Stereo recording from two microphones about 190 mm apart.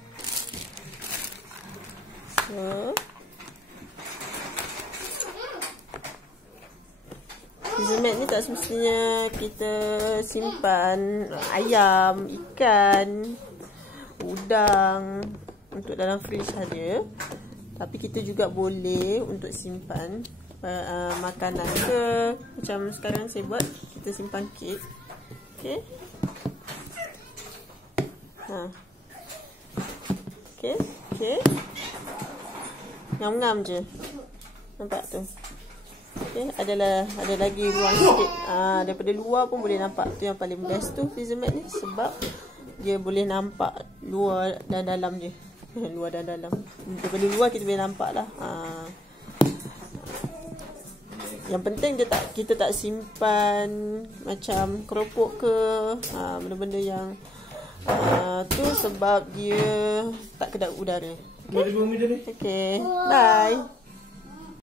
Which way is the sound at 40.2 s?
15° right (ahead or behind).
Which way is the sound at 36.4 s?
Centre (ahead or behind).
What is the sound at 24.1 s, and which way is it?
Speech, 10° left (ahead or behind).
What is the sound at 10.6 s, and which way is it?
Speech, 10° right (ahead or behind).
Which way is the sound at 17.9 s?
10° left (ahead or behind).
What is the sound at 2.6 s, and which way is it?
Speech, 15° left (ahead or behind).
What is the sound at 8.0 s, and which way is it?
Speech, 10° left (ahead or behind).